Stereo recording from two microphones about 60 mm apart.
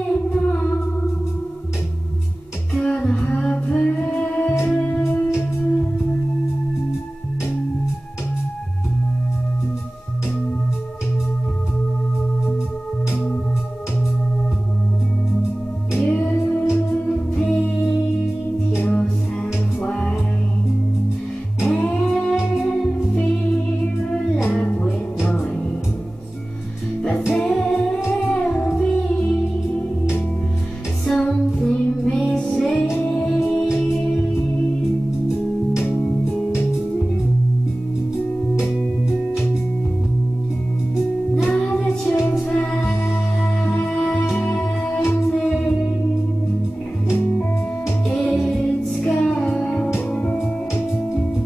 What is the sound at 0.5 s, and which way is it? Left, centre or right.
Music, left.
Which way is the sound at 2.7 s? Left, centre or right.
Centre.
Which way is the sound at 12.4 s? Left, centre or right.
Centre.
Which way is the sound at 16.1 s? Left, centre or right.
Left.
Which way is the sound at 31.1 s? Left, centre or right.
Centre.